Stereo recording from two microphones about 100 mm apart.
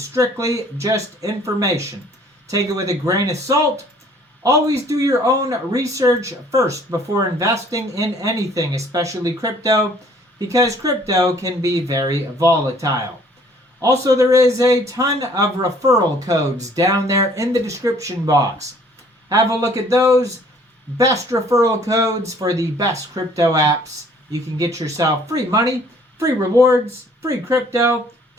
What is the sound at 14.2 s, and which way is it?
Speech, 30° right (ahead or behind).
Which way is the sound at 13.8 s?
35° right (ahead or behind).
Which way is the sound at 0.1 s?
30° right (ahead or behind).